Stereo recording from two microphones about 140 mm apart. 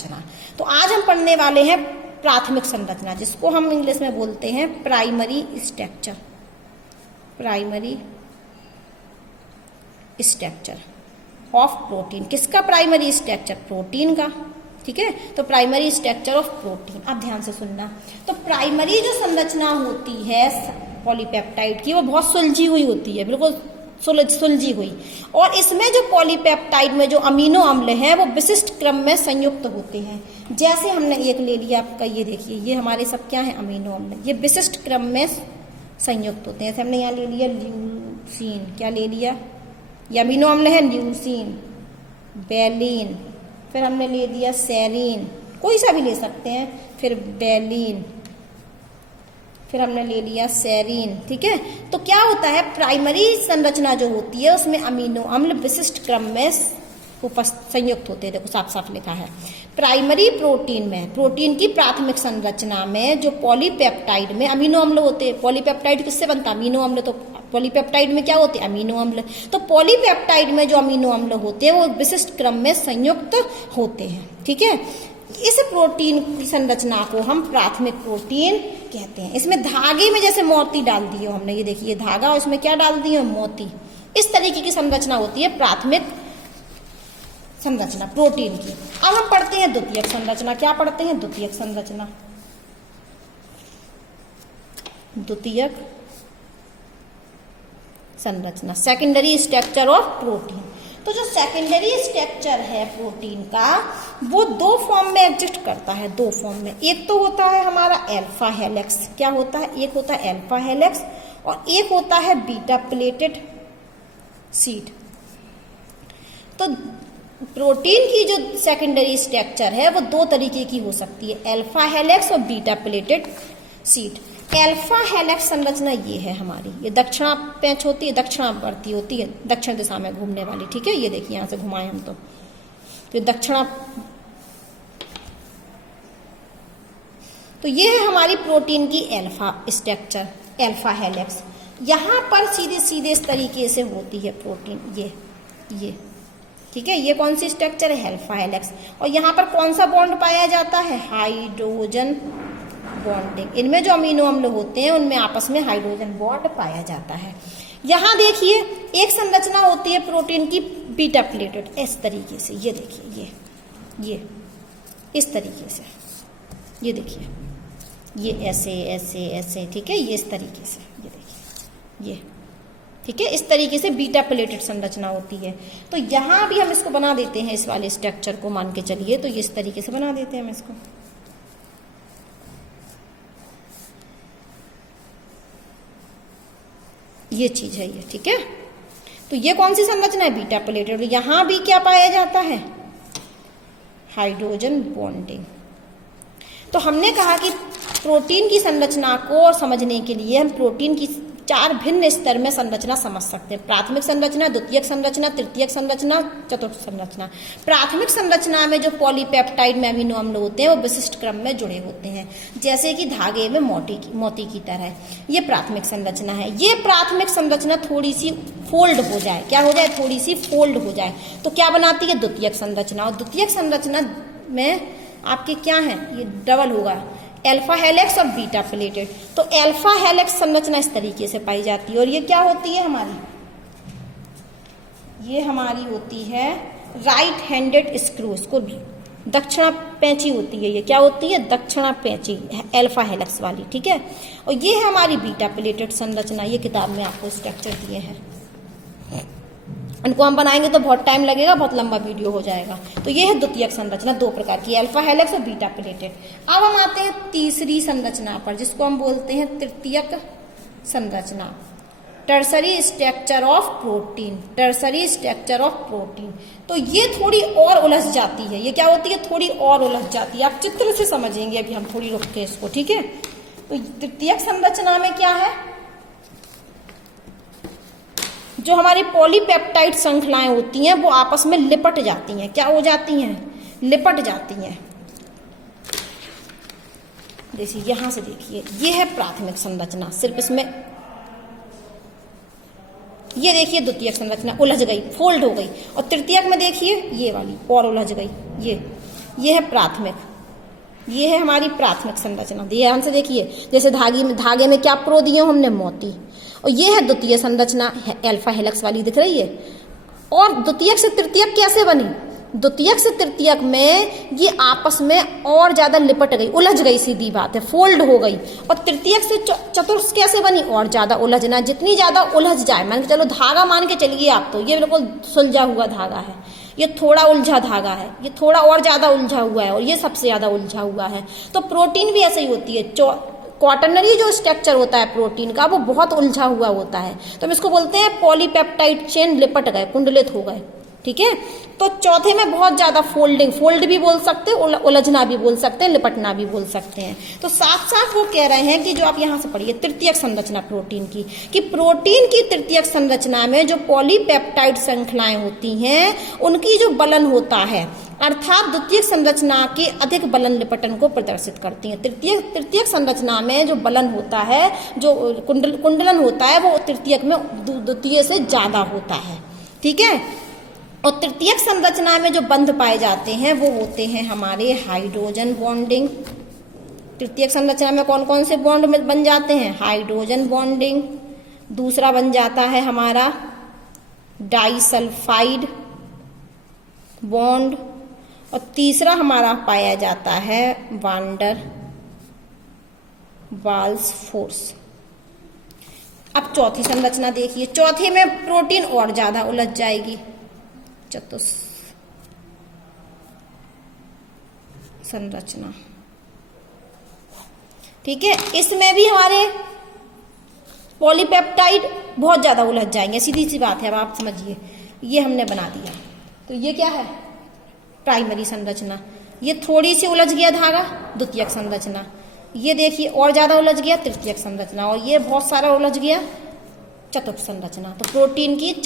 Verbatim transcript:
संरचना। तो आज हम पढ़ने वाले हैं प्राथमिक संरचना, जिसको हम इंग्लिश में बोलते हैं primary structure. Primary structure of protein. किसका प्राइमरी स्ट्रक्चर? प्रोटीन का। ठीक है, तो प्राइमरी स्ट्रक्चर ऑफ प्रोटीन। अब ध्यान से सुनना। तो प्राइमरी जो संरचना होती है पॉलीपेप्टाइड की, वो बहुत सुलझी हुई होती है, बिल्कुल सुलझी हुई। और इसमें जो पॉलीपेप्टाइड में जो अमीनो अम्ल हैं वो विशिष्ट क्रम में संयुक्त होते हैं। जैसे हमने एक ले लिया आपका, ये देखिए, ये हमारे सब क्या है? अमीनो अम्ल। ये विशिष्ट क्रम में संयुक्त होते हैं। जैसे हमने यहाँ ले लिया ल्यूसीन, क्या ले लिया? ये अमीनो अम्ल है ल्यूसीन, वेलिन, फिर हमने ले लिया सेरीन, कोई सा भी ले सकते हैं, फिर वेलिन, फिर हमने ले लिया सेरीन। ठीक है, तो क्या होता है, प्राइमरी संरचना जो होती है उसमें अमीनो अम्ल विशिष्ट क्रम में संयुक्त होते हैं। देखो साफ साफ लिखा है, प्राइमरी प्रोटीन में, प्रोटीन की प्राथमिक संरचना में जो पॉलीपेप्टाइड में अमीनो अम्ल होते हैं। पॉलीपेप्टाइड किससे बनता है? अमीनो अम्ल। तो पॉलीपेप्टाइड में क्या होते हैं? अमीनो अम्ल। तो पॉलीपेप्टाइड में जो अमीनो अम्ल होते हैं वो विशिष्ट क्रम में संयुक्त होते हैं। ठीक है, इस प्रोटीन की संरचना को हम प्राथमिक प्रोटीन कहते हैं। इसमें धागे में जैसे मोती डाल दी हो हमने, ये देखिए धागा, और इसमें क्या डाल दी हो? मोती। इस तरीके की संरचना होती है प्राथमिक संरचना प्रोटीन की। अब हम पढ़ते हैं द्वितीयक संरचना। क्या पढ़ते हैं? द्वितीयक संरचना। द्वितीयक संरचना, सेकेंडरी स्ट्रक्चर ऑफ प्रोटीन। तो जो सेकेंडरी स्ट्रक्चर है प्रोटीन का, वो दो फॉर्म में एग्जिस्ट करता है। दो फॉर्म में, एक तो होता है हमारा अल्फा हेलिक्स। क्या होता है? एक होता है अल्फा हेलिक्स और एक होता है बीटा प्लेटेड शीट। तो प्रोटीन की जो सेकेंडरी स्ट्रक्चर है वो दो तरीके की हो सकती है, अल्फा हेलिक्स और beta pleated sheet. Alpha helix संरचना ये है हमारी, ये दक्षिणा पैच होती है, दक्षिणावर्ती होती है, दक्षिण दिशा में घूमने वाली। ठीक है, ये देखिए यहां से घुमाए हम तो, तो दक्षिणा, तो ये है हमारी प्रोटीन की अल्फा स्ट्रक्चर, अल्फा हेलिक्स। यहां पर सीधे सीधे इस तरीके से होती है प्रोटीन, ये ये ठीक है, ये कौन सी स्ट्रक्चर है? Alpha helix. और यहाँ पर कौन सा बॉन्ड पाया जाता है? Hydrogen bonding. इनमें जो अमीनो अम्ल होते हैं उनमें आपस में हाइड्रोजन बॉन्ड पाया जाता है। यहाँ देखिए एक संरचना होती है प्रोटीन की बीटा प्लेटेड, इस तरीके से, ये देखिए, ये ये इस तरीके से, ये देखिए, ये ऐसे ऐसे ऐसे, ठीक है, ये इस तरीके से, ये देखिए, ये ठीक है, इस तरीके से बीटा प्लेटेड संरचना होती है। तो यहाँ भी हम इसको बना देते हैं, इस वाले स्ट्रक्चर को मान के चलिए, तो ये इस तरीके से बना देते हैं हम इसको। ये चीज है ये, ठीक है। तो ये कौन सी संरचना है? Beta pleated. यहां भी क्या पाया जाता है? Hydrogen bonding. तो हमने कहा कि प्रोटीन की संरचना को समझने के लिए हम प्रोटीन की चार भिन्न स्तर में संरचना समझ सकते हैं। प्राथमिक संरचना, द्वितीयक संरचना, तृतीयक संरचना, चतुर्थ संरचना। प्राथमिक संरचना में जो पॉलीपेप्टाइड में अमीनो अम्ल होते हैं वो विशिष्ट क्रम में जुड़े होते हैं, जैसे कि धागे में मोती की मोती की तरह। ये प्राथमिक संरचना है। ये प्राथमिक संरचना थोड़ी सी फोल्ड हो जाए, क्या हो जाए? थोड़ी सी फोल्ड हो जाए तो क्या बनाती है? द्वितीयक संरचना। और द्वितीयक संरचना में आपके क्या है? ये डबल होगा, अल्फा हेलिक्स और बीटा प्लेटेड। तो अल्फा हेलिक्स संरचना इस तरीके से पाई जाती है, और ये क्या होती है हमारी? ये हमारी होती है राइट हैंडेड स्क्रू, इसको दक्षिणा पैंची होती है। ये क्या होती है? दक्षिणा पैंची, अल्फा हेलिक्स वाली, ठीक है। और ये है हमारी बीटा प्लेटेड संरचना। ये किताब में आपको स्ट्रक्चर दिए हैं, इनको हम बनाएंगे तो बहुत टाइम लगेगा, बहुत लंबा वीडियो हो जाएगा। तो ये है द्वितीयक संरचना, दो प्रकार की, अल्फा हेलिक्स और बीटा प्लेटेड। अब हम आते हैं तीसरी संरचना पर, जिसको हम बोलते हैं तृतीयक संरचना, tertiary structure of protein. Tertiary structure of protein, तो ये थोड़ी और उलझ जाती है। ये क्या होती है? थोड़ी और उलझ जाती है। आप चित्र से समझेंगे, अभी हम थोड़ी रुक के इसको, ठीक है। तो तृतीयक संरचना में क्या है? जो हमारी पॉलीपेप्टाइड श्रृंखलाएं होती हैं वो आपस में लिपट जाती हैं। क्या हो जाती हैं? लिपट जाती हैं। देखिए यहां से देखिए, ये है प्राथमिक संरचना, सिर्फ इसमें ये देखिए द्वितीयक संरचना उलझ गई, फोल्ड हो गई। और तृतीयक में देखिए ये वाली और उलझ गई। ये ये है प्राथमिक, ये है हमारी प्राथमिक संरचना। ध्यान से देखिए, जैसे धागे में धागे में क्या प्रो दिए हमने? मोती। और ये है द्वितीय संरचना, अल्फा हेलिक्स वाली दिख रही है। और द्वितीयक से तृतीयक कैसे बनी? द्वितीयक से तृतीयक में ये आपस में और ज्यादा लिपट गई, उलझ गई, सीधी बात है, फोल्ड हो गई। और तृतीयक से चतुर्थ कैसे बनी? और ज्यादा उलझना। जितनी ज्यादा उलझ जाए, मान के चलो धागा मान के चलिए आप, तो ये बिल्कुल सुलझा हुआ धागा है, ये थोड़ा उलझा धागा है, ये थोड़ा और ज्यादा उलझा हुआ है, और ये सबसे ज्यादा उलझा हुआ है। तो प्रोटीन भी ऐसे ही होती है। क्वाटरनरी जो स्ट्रक्चर होता है प्रोटीन का, वो बहुत उलझा हुआ होता है। तो हम इसको बोलते हैं पॉलीपेप्टाइड चेन लिपट गए, कुंडलित हो गए, ठीक है। तो चौथे में बहुत ज्यादा फोल्डिंग, फोल्ड भी बोल सकते हैं, उलझना भी बोल सकते हैं, लिपटना भी बोल सकते हैं। तो साथ साथ वो कह रहे हैं कि जो आप यहां से पढ़िए तृतीयक संरचना प्रोटीन की, कि प्रोटीन की तृतीयक संरचना में जो पॉलीपेप्टाइड श्रृंखलाएं होती हैं उनकी जो बलन होता है, अर्थात द्वितीयक संरचना के अधिक बलन लिपटन को प्रदर्शित करती हैं। तृतीय तृतीयक संरचना में जो बलन होता है, जो कुंडल कुंडलन होता है, वो तृतीयक में द्वितीय से ज्यादा होता है, ठीक है। और तृतीयक संरचना में जो बंध पाए जाते हैं वो होते हैं हमारे हाइड्रोजन बॉन्डिंग। तृतीयक संरचना में कौन कौन से बॉन्ड बन जाते हैं? Hydrogen bonding. दूसरा बन जाता है हमारा डाइसल्फाइड बॉन्ड। और तीसरा हमारा पाया जाता है वान डर वाल्स फोर्स। अब चौथी संरचना देखिए, चौथे में प्रोटीन और ज्यादा उलझ जाएगी। चतुर्थ संरचना, ठीक है। इसमें भी हमारे पॉलीपेप्टाइड बहुत ज्यादा उलझ जाएंगे, सीधी सी बात है। अब आप समझिए, ये हमने बना दिया, तो ये क्या है? प्राइमरी संरचना। ये थोड़ी सी उलझ गया धागा, द्वितीयक संरचना। ये देखिए और ज्यादा उलझ गया, तृतीयक संरचना। और ये बहुत सारा उलझ गया, चतुर्थ संरचना। तो प्रोटीन की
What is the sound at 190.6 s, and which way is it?
A woman's voice, 60° right (ahead or behind).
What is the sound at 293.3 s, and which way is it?
A woman's voice, 50° right (ahead or behind).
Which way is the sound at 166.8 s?
60° right (ahead or behind).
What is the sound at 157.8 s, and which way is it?
A woman's voice, 45° right (ahead or behind).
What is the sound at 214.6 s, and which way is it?
A woman's voice, 65° right (ahead or behind).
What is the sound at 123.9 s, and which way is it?
A woman's voice, 70° right (ahead or behind).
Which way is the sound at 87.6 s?
70° right (ahead or behind).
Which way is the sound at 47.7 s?
75° right (ahead or behind).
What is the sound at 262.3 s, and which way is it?
A woman's voice, 70° right (ahead or behind).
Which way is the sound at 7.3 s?
80° right.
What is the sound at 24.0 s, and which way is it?
A woman's voice, 50° right (ahead or behind).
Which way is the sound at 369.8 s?
60° right (ahead or behind).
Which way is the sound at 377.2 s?
65° right (ahead or behind).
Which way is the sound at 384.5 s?
60° right (ahead or behind).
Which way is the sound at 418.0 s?
65° right (ahead or behind).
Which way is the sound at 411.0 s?
45° right (ahead or behind).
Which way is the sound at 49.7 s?
70° right (ahead or behind).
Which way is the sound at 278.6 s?
45° right (ahead or behind).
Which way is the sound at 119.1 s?
60° right (ahead or behind).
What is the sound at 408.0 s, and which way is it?
A woman's voice, 55° right (ahead or behind).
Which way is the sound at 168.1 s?
60° right (ahead or behind).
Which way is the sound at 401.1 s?
70° right (ahead or behind).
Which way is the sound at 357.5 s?
60° right (ahead or behind).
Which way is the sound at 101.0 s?
55° right (ahead or behind).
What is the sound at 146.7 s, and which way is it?
A woman's voice, 65° right (ahead or behind).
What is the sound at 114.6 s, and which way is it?
A woman's voice, 65° right (ahead or behind).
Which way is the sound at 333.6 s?
35° right (ahead or behind).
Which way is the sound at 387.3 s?
50° right (ahead or behind).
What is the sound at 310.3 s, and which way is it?
A woman's voice, 35° right (ahead or behind).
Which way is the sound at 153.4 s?
65° right (ahead or behind).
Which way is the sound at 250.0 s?
40° right (ahead or behind).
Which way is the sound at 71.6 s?
65° right (ahead or behind).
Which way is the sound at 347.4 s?
60° right (ahead or behind).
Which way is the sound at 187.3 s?
65° right (ahead or behind).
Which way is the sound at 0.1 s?
70° right (ahead or behind).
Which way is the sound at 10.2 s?
75° right (ahead or behind).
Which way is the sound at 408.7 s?
45° right (ahead or behind).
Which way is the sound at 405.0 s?
70° right (ahead or behind).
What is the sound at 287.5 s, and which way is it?
A woman's voice, 55° right (ahead or behind).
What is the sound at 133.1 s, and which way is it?
A woman's voice, 55° right (ahead or behind).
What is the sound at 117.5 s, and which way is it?
A woman's voice, 55° right (ahead or behind).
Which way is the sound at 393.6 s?
60° right (ahead or behind).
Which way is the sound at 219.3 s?
60° right (ahead or behind).